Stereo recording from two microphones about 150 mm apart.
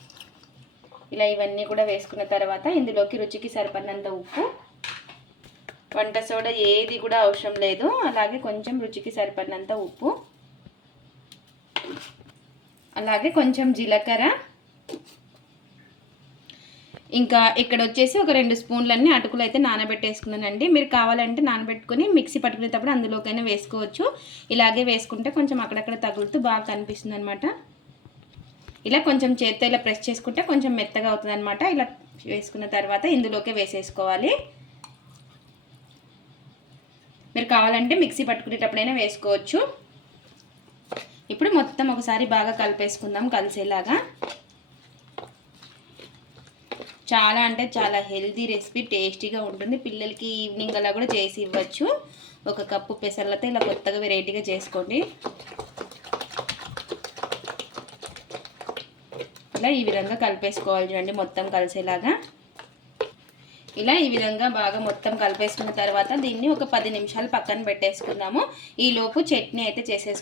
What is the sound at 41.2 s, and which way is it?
Speech, 40° left (ahead or behind).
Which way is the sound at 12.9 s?
45° left (ahead or behind).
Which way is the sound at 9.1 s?
45° left (ahead or behind).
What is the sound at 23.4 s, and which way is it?
Speech, 35° left (ahead or behind).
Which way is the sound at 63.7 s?
40° left (ahead or behind).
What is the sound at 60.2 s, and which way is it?
A woman's voice, 45° left (ahead or behind).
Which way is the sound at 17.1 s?
35° left (ahead or behind).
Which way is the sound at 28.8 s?
40° left (ahead or behind).